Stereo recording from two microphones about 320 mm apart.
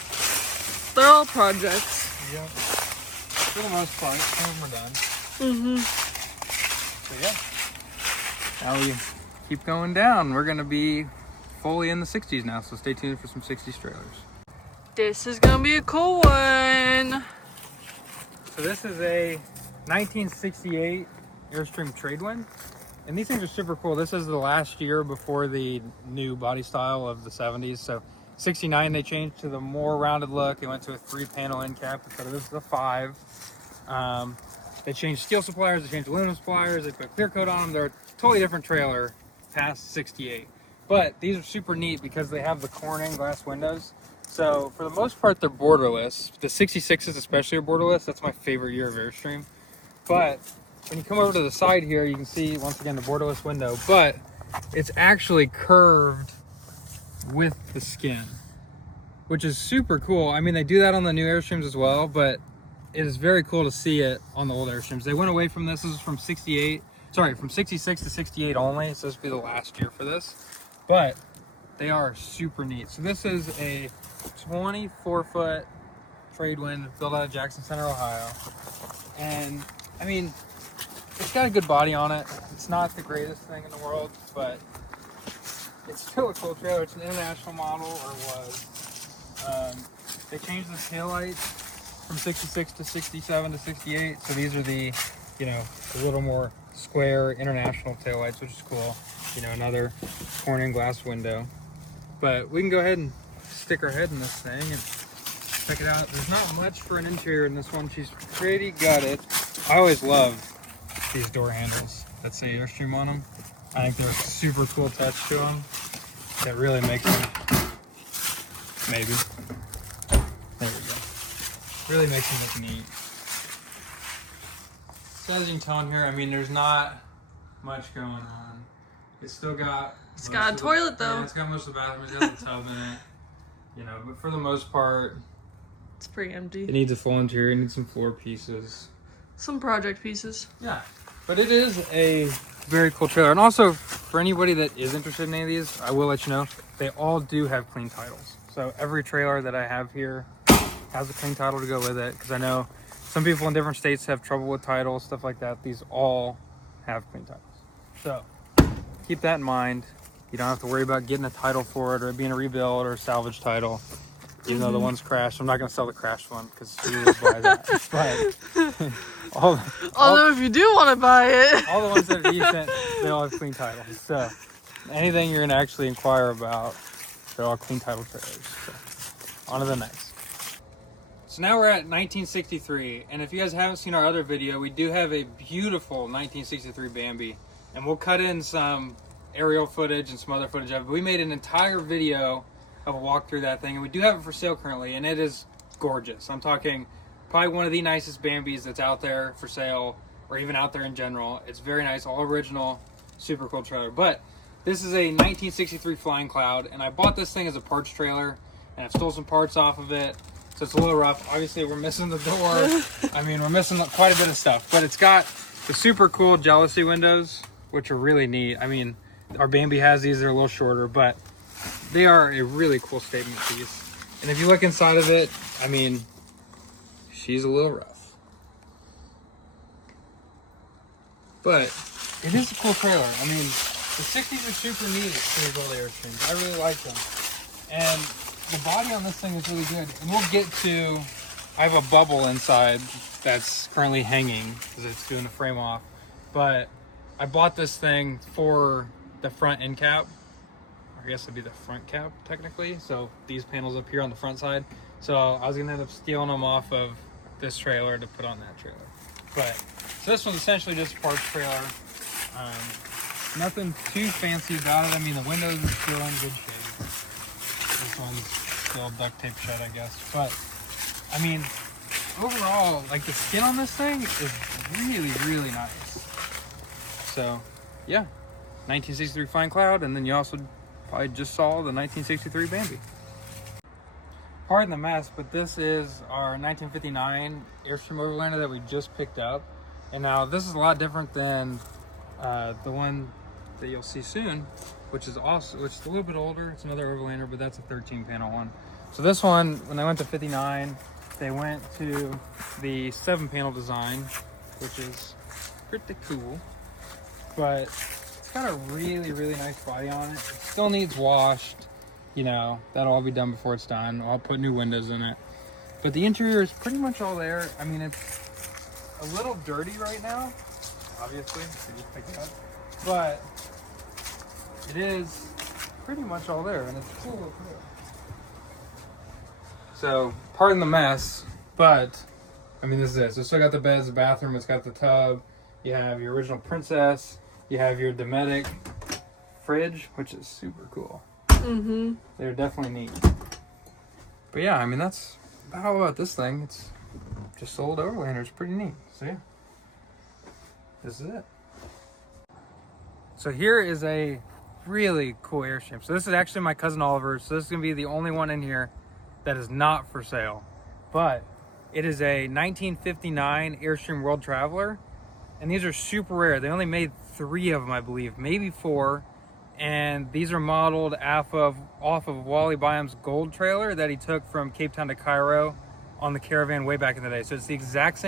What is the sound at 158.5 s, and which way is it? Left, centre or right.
Door, centre.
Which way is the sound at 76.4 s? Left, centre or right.
Centre.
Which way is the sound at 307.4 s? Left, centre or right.
Centre.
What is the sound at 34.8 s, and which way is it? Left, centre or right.
Speech, left.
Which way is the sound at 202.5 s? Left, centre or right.
Left.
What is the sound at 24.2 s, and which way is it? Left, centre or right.
Speech, centre.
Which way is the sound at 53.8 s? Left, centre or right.
Left.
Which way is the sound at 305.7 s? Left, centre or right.
Left.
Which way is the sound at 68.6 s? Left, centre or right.
Centre.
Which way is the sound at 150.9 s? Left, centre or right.
Centre.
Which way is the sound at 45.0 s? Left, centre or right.
Centre.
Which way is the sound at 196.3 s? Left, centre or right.
Left.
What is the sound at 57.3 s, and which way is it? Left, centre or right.
Speech, left.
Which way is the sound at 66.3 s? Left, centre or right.
Left.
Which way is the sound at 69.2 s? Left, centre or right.
Centre.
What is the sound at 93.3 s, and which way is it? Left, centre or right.
Speech, left.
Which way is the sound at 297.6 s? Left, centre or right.
Left.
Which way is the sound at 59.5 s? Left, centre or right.
Centre.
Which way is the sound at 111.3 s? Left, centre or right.
Left.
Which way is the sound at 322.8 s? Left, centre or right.
Centre.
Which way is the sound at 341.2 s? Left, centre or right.
Centre.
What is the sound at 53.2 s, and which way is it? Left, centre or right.
Speech, centre.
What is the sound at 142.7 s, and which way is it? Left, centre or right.
Speech, centre.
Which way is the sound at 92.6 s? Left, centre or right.
Centre.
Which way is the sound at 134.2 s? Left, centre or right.
Centre.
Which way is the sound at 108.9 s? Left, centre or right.
Left.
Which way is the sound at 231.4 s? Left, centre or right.
Left.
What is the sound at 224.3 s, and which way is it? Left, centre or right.
Speech, left.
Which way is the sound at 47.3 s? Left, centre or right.
Left.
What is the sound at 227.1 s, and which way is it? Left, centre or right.
Speech, left.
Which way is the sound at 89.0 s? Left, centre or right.
Centre.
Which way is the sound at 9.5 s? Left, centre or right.
Centre.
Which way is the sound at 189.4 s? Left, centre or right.
Left.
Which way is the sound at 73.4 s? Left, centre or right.
Left.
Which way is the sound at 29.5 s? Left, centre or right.
Centre.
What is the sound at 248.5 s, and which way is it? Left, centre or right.
Speech, left.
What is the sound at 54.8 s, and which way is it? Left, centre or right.
Speech, left.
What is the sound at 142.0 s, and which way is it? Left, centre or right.
Speech, right.